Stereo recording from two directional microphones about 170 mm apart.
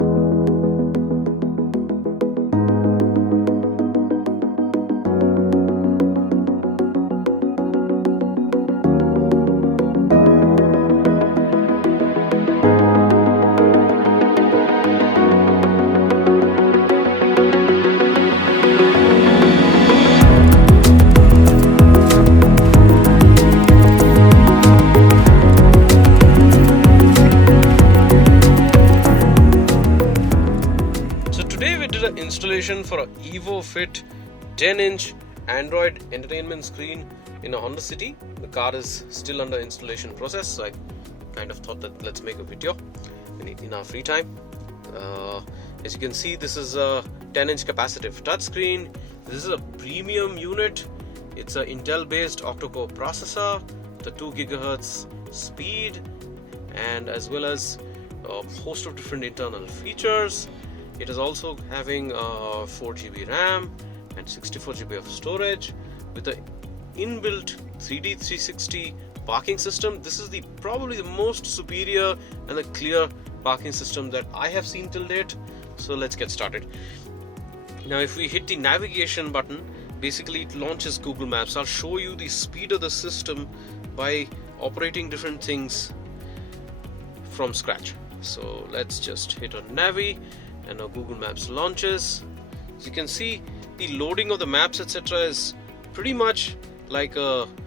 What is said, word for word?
Installation for a Evo Fit ten inch Android entertainment screen in a Honda City. The car is still under installation process, so I kind of thought that let's make a video in our free time. Uh, as you can see, this is a ten inch capacitive touchscreen. This is a premium unit. It's an Intel based octa-core processor, the two gigahertz speed, and as well as a host of different internal features. It is also having uh, four G B RAM and sixty-four G B of storage with an inbuilt three D three sixty parking system. This is the probably the most superior and the clear parking system that I have seen till date. So let's get started. Now if we hit the navigation button, basically it launches Google Maps. I'll show you the speed of the system by operating different things from scratch. So let's just hit on Navi. And now Google Maps launches. As you can see, the loading of the maps etc is pretty much like a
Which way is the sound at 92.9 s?
Centre (ahead or behind).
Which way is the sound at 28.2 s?
Centre (ahead or behind).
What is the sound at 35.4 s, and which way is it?
Speech, 15° left (ahead or behind).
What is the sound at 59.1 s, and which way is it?
Speech, 15° left (ahead or behind).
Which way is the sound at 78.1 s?
15° left (ahead or behind).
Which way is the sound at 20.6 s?
Centre (ahead or behind).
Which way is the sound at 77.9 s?
10° left (ahead or behind).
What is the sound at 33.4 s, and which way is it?
Speech, centre (ahead or behind).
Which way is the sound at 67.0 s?
15° left (ahead or behind).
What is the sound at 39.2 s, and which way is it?
Speech, 20° left (ahead or behind).